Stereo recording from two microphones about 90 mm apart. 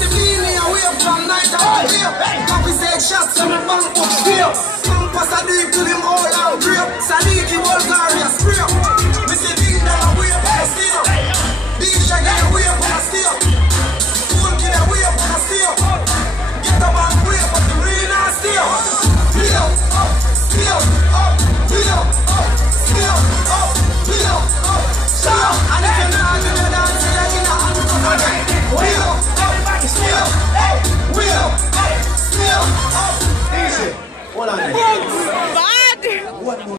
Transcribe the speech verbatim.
Shots on the bank of steel. Pass a deep to them all out real. Sadiki Bulgaria spray. Missy Ding down away from the steel. Disha get away from the steel. Fool get away from the steel. Get up and away from the rain and steel. Steel up, steel up, steel up, steel up, steel up, steel. And if you're not gonna dance, you're in a hand. Wheel up, steel, wheel up, steel up. Easy. Hold on. Bad. What?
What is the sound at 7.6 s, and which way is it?
Music, 55° right (ahead or behind).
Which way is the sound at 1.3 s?
65° right (ahead or behind).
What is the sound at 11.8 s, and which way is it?
Music, 5° left (ahead or behind).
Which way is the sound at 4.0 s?
60° right (ahead or behind).